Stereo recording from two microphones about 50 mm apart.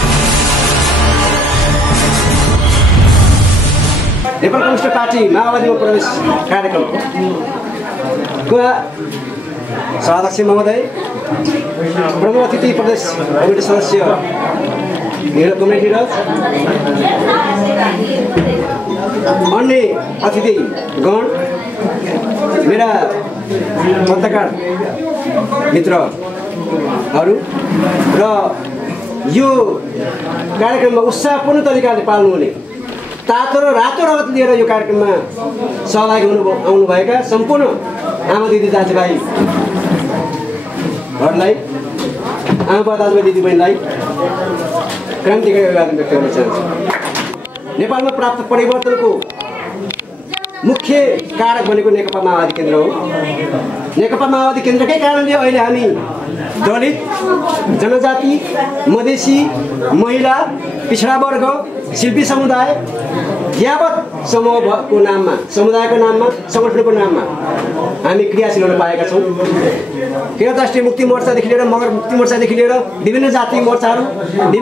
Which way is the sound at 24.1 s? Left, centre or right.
Centre.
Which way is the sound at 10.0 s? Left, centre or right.
Centre.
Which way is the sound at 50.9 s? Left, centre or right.
Centre.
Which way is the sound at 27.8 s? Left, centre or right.
Centre.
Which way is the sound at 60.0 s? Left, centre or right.
Centre.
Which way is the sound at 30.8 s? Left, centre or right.
Centre.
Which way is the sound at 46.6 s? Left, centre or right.
Right.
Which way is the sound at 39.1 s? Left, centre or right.
Right.